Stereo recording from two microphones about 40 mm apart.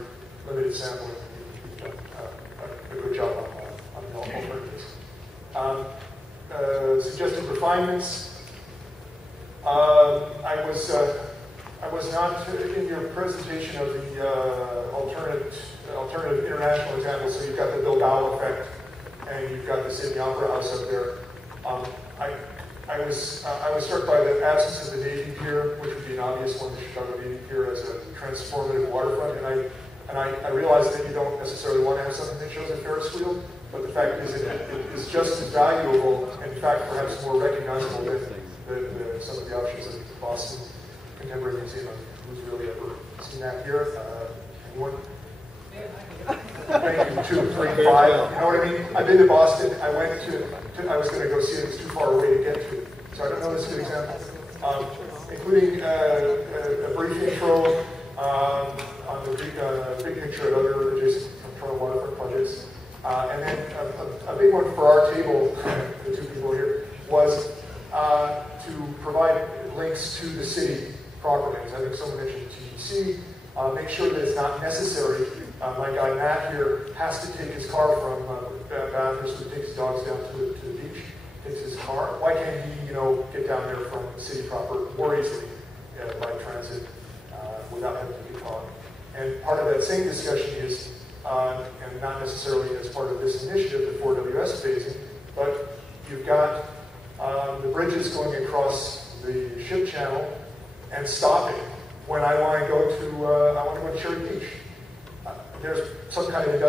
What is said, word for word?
limited sampling, you've done uh, a good job on, on all alternatives. Um, uh, suggested refinements. Uh, I was uh, I was not in your presentation of the uh, alternative alternative international examples. So you've got the Bilbao effect, and you've got the Sydney Opera House up there. Um, I I was uh, I was struck by the absence of the Navy Pier, which would be an obvious one, the Chicago Navy Pier as a transformative waterfront, and I and I, I realized that you don't necessarily want to have something that shows a Ferris wheel, but the fact is it, it is just as valuable, and in fact perhaps more recognizable than the, the, some of the options of the Boston Contemporary Museum. Who's really ever seen that here? Uh, anyone? Thank you, two, three, five. You know what I mean? I've been to Boston. I went to, to I was going to go see it. It's too far away to get to. So I don't know this is a good example. Um, including uh, a, a brief intro um, on the big, uh, big picture at other adjacent Toronto waterfront projects. Uh, and then a, a, a big one for our table, the two people here, was uh, to provide links to the city properties. I think someone mentioned T D C. Uh, make sure that it's not necessary. Uh, my guy Matt here has to take his car from uh, Bathurst, so he takes his dogs down to the, to the beach, takes his car. Why can't he, you know, get down there from the city proper more easily uh, by transit uh, without having to get caught? And part of that same discussion is, uh, and not necessarily as part of this initiative, the four W S phasing, but you've got um, the bridges going across the ship channel and stopping when I want to go to, uh, I want to go to Cherry Beach. Uh, there's some kind of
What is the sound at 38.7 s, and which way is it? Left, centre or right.
A man's voice, right.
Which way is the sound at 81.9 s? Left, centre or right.
Centre.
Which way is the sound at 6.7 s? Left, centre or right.
Centre.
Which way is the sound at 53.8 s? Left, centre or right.
Centre.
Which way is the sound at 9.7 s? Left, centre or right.
Right.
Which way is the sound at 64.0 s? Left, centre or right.
Centre.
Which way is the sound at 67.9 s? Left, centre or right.
Centre.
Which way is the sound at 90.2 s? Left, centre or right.
Centre.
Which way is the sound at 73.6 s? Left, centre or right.
Right.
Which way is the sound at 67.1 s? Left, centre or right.
Right.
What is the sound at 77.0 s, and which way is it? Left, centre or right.
A man's voice, right.